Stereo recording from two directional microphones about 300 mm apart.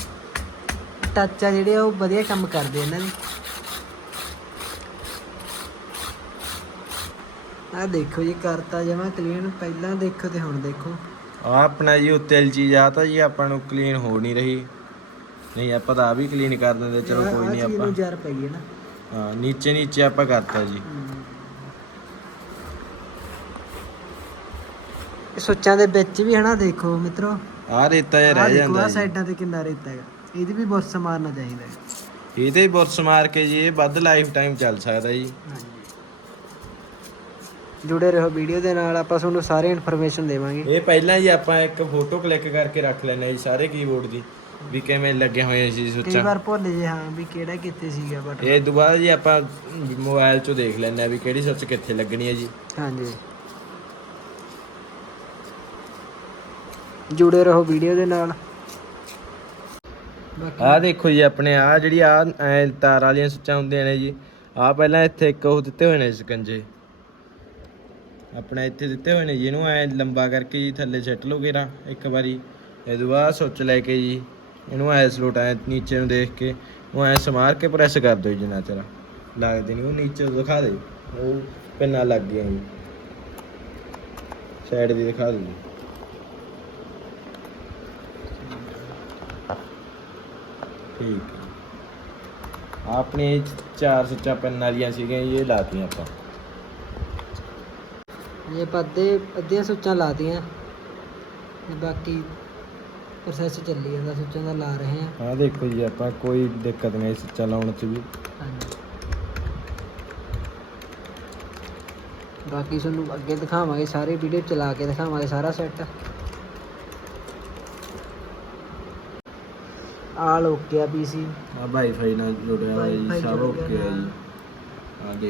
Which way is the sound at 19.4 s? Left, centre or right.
Right.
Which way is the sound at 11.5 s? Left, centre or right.
Right.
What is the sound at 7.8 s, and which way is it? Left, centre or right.
Speech, centre.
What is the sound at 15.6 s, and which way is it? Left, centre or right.
A man's voice, right.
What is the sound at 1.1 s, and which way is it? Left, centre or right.
Speech, centre.